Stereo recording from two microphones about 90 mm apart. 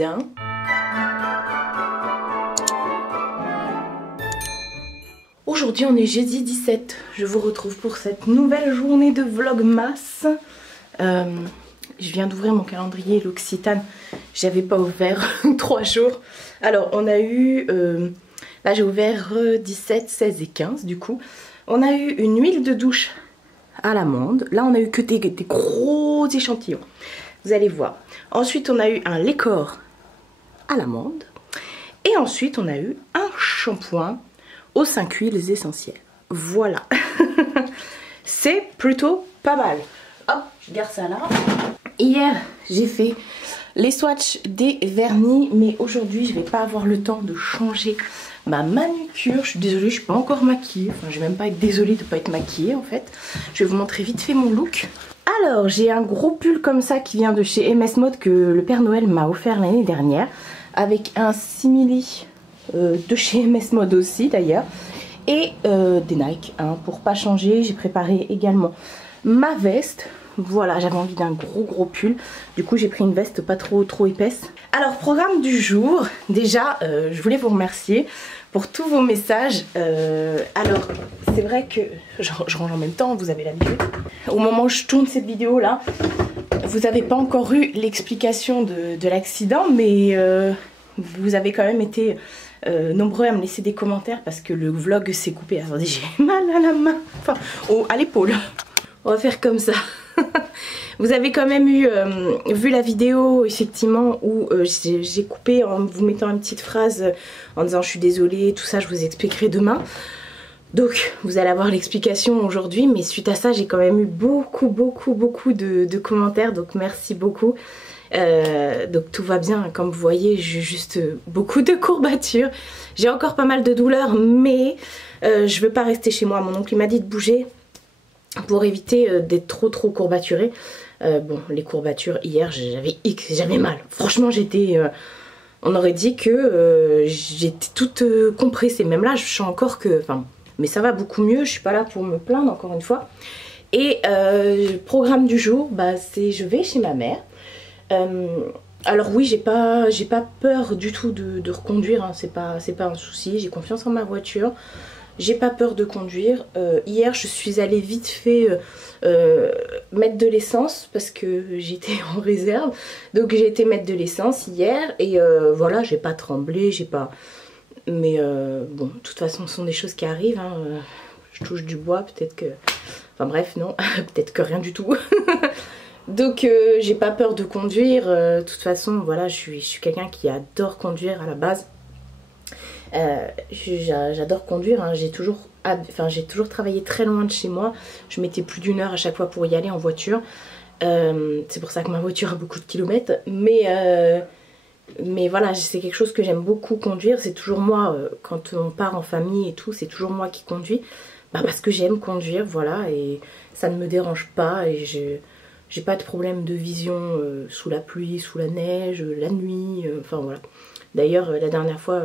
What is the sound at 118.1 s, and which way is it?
Speech, 10° right (ahead or behind).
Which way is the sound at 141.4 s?
5° left (ahead or behind).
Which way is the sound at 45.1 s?
35° right (ahead or behind).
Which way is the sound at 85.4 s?
25° left (ahead or behind).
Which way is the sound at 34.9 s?
25° right (ahead or behind).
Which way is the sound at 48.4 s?
Centre (ahead or behind).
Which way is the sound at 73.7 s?
5° right (ahead or behind).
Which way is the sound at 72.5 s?
25° right (ahead or behind).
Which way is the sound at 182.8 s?
20° right (ahead or behind).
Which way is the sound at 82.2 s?
5° left (ahead or behind).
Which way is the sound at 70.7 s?
15° right (ahead or behind).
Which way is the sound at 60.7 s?
5° right (ahead or behind).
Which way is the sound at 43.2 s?
50° right (ahead or behind).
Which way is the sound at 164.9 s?
5° right (ahead or behind).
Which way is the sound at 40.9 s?
15° right (ahead or behind).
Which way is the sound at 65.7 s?
5° right (ahead or behind).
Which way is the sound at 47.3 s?
15° right (ahead or behind).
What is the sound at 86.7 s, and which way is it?
Speech, 10° left (ahead or behind).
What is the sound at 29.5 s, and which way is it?
Speech, 20° right (ahead or behind).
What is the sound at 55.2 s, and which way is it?
Speech, 15° right (ahead or behind).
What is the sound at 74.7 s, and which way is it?
Speech, 5° left (ahead or behind).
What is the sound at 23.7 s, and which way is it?
Speech, 25° right (ahead or behind).